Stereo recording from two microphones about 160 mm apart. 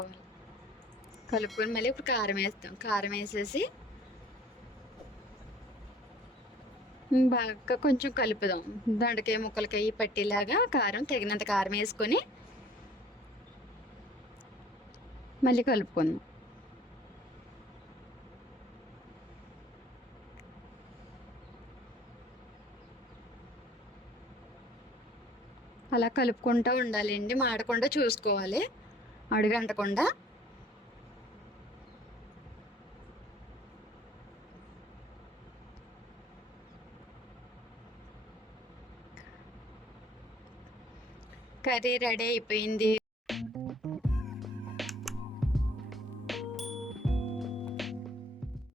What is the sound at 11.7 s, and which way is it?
A woman's voice, 85° left.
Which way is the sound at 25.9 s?
90° left.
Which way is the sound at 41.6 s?
90° left.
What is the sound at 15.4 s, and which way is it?
Speech, 80° left.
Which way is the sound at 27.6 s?
80° left.